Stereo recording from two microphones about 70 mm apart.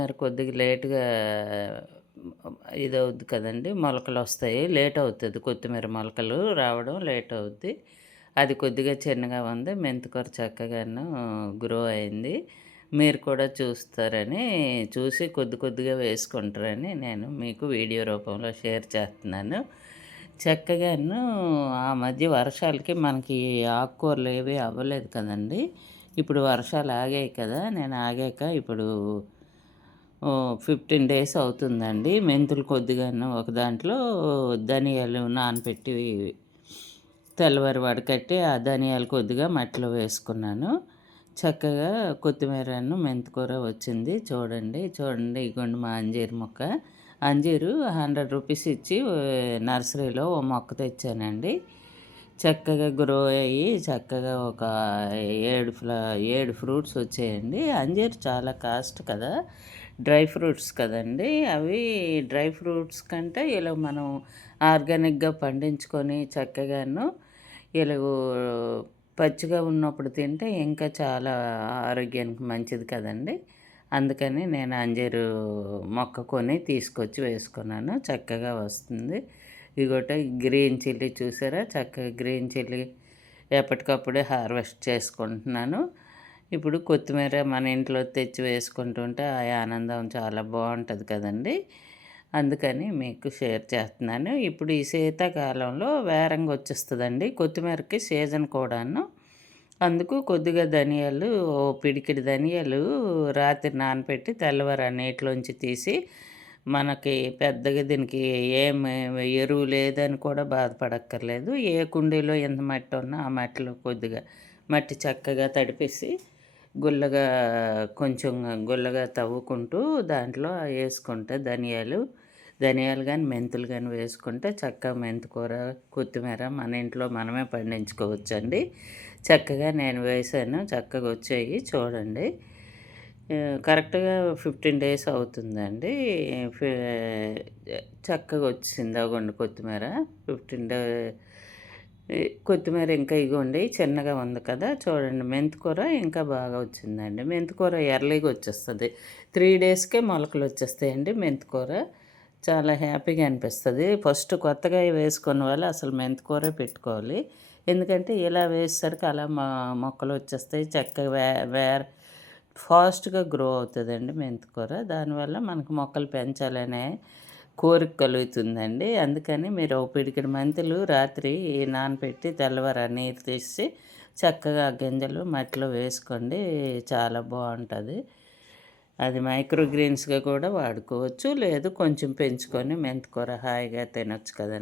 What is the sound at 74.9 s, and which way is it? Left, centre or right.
Speech, left.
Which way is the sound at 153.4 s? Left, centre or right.
Left.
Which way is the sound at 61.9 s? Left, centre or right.
Left.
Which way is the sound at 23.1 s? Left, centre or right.
Left.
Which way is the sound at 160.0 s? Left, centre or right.
Left.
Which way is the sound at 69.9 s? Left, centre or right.
Left.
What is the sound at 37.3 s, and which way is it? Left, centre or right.
Speech, left.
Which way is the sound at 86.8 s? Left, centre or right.
Left.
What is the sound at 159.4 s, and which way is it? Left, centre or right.
Speech, centre.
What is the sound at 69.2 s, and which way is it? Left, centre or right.
Speech, left.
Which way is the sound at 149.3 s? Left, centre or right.
Left.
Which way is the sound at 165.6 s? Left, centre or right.
Left.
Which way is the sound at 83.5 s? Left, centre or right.
Left.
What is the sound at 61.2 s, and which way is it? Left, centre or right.
Speech, left.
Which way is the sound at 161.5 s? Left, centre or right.
Left.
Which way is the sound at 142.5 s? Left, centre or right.
Left.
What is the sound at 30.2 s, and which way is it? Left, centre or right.
Speech, left.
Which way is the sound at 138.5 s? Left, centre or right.
Left.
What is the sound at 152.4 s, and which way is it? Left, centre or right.
Speech, left.